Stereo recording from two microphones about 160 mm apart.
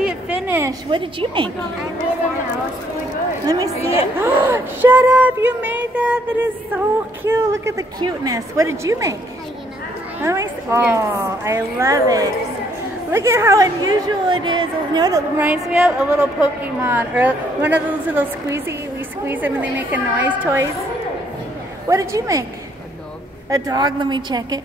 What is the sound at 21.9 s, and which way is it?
A woman's voice, 20° right (ahead or behind).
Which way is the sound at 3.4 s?
20° right (ahead or behind).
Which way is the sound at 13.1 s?
15° right (ahead or behind).